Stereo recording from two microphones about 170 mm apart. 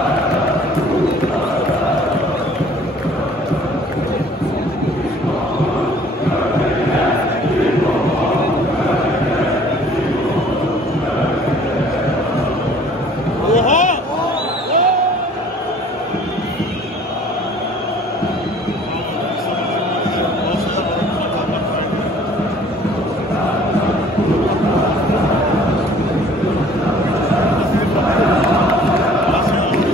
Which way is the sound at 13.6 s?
45° left (ahead or behind).